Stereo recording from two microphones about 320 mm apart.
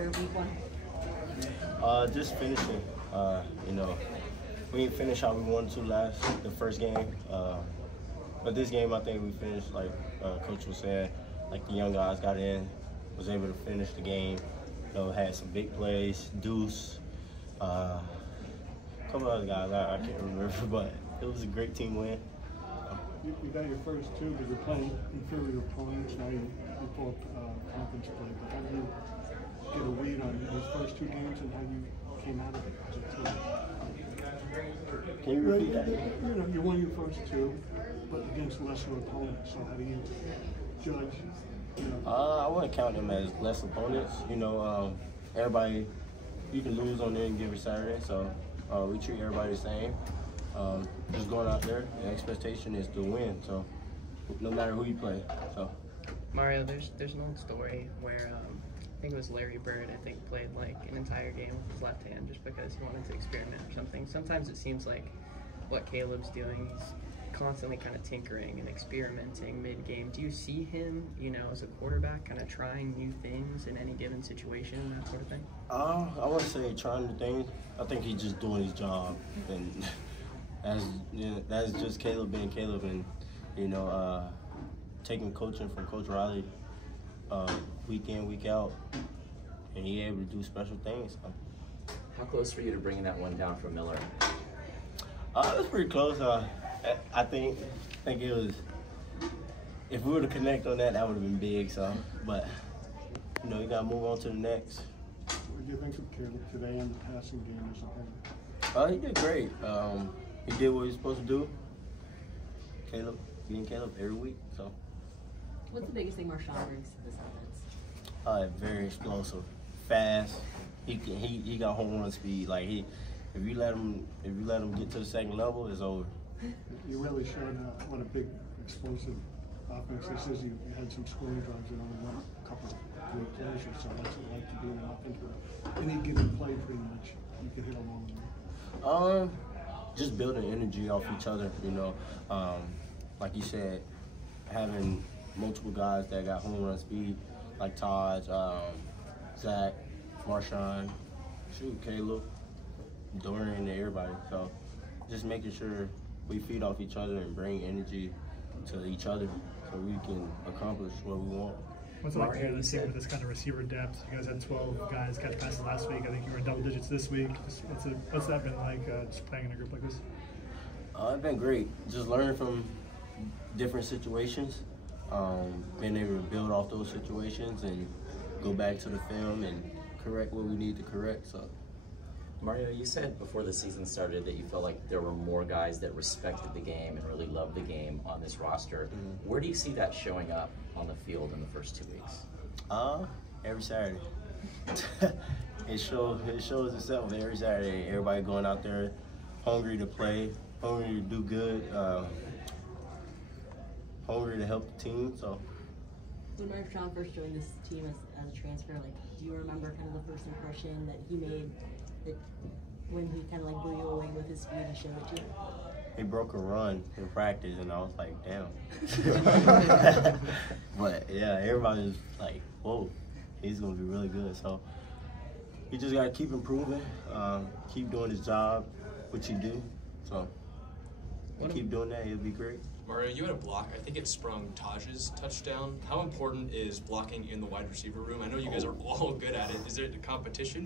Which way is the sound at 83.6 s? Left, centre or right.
Centre.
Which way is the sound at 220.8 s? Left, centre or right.
Centre.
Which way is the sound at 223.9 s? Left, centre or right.
Centre.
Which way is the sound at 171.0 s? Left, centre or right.
Centre.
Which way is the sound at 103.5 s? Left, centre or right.
Centre.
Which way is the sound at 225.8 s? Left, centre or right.
Centre.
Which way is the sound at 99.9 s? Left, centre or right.
Centre.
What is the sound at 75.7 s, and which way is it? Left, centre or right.
Speech, centre.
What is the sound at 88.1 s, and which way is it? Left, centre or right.
A man's voice, centre.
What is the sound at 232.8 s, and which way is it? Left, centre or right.
Speech, right.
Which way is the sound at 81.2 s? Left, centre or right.
Centre.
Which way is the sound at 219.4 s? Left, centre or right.
Right.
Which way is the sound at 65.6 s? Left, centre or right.
Right.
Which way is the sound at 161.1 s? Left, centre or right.
Centre.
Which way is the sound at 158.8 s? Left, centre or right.
Centre.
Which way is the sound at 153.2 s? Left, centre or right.
Centre.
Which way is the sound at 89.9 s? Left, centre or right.
Centre.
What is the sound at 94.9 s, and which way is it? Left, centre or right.
Speech, centre.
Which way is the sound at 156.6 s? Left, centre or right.
Centre.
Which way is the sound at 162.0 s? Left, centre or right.
Left.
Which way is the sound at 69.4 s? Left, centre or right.
Right.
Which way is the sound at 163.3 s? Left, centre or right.
Left.